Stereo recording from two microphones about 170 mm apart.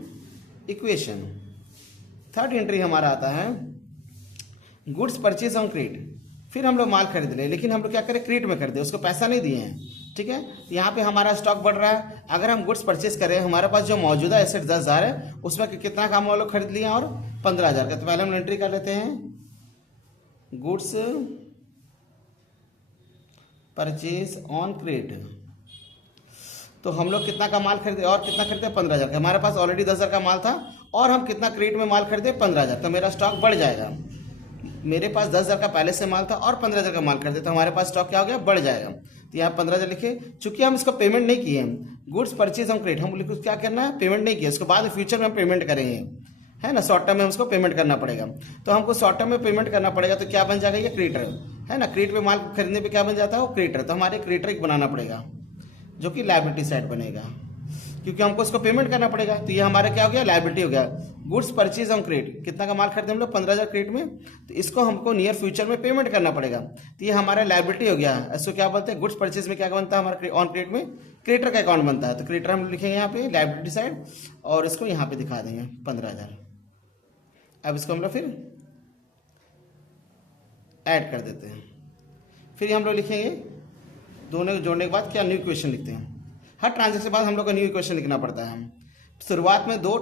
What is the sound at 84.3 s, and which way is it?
Speech, 45° left (ahead or behind).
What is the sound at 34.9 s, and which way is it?
A man's voice, 45° left (ahead or behind).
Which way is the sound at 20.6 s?
40° left (ahead or behind).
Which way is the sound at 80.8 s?
50° left (ahead or behind).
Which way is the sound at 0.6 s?
45° left (ahead or behind).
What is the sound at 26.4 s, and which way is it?
A man's voice, 40° left (ahead or behind).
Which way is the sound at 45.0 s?
45° left (ahead or behind).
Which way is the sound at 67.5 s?
50° left (ahead or behind).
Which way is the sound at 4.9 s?
40° left (ahead or behind).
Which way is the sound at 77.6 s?
50° left (ahead or behind).